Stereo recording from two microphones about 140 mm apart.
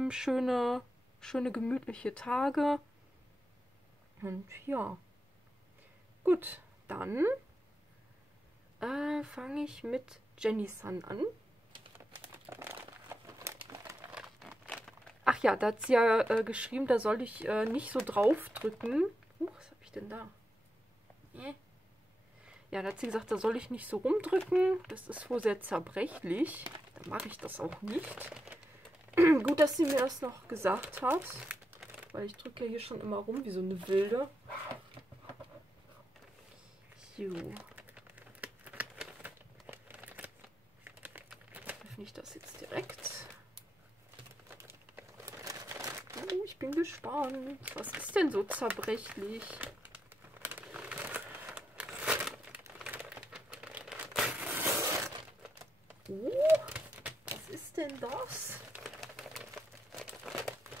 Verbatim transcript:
schöne, schöne gemütliche Tage. Und ja, gut, dann äh, fange ich mit Jenny-san an. Ach ja, da hat sie ja äh, geschrieben, da soll ich äh, nicht so drauf drücken. Uh, was habe ich denn da? Äh. Ja, da hat sie gesagt, da soll ich nicht so rumdrücken. Das ist wohl sehr zerbrechlich. Da mache ich das auch nicht. Gut, dass sie mir das noch gesagt hat. Weil ich drücke ja hier schon immer rum wie so eine Wilde. So. Öffne ich das jetzt direkt. Oh, ich bin gespannt. Was ist denn so zerbrechlich? Oh, was ist denn das?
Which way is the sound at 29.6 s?
20° right (ahead or behind).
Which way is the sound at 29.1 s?
20° right (ahead or behind).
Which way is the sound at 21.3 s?
10° right (ahead or behind).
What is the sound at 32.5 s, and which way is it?
Speech, 45° right (ahead or behind).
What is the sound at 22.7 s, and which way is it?
Speech, 5° right (ahead or behind).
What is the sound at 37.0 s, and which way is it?
Crumpling, 5° right (ahead or behind).